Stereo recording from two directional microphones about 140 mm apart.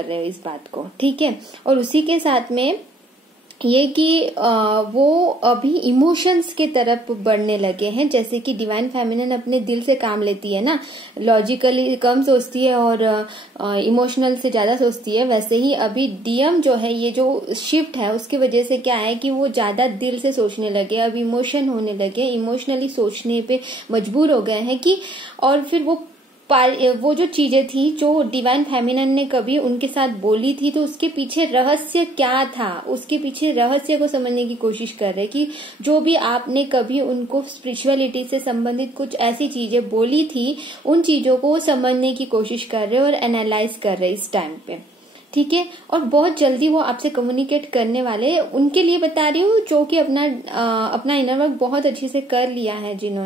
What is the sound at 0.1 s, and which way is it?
Speech, 40° right (ahead or behind).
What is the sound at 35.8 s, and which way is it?
A woman's voice, 40° right (ahead or behind).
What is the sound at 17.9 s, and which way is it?
A woman's voice, 35° right (ahead or behind).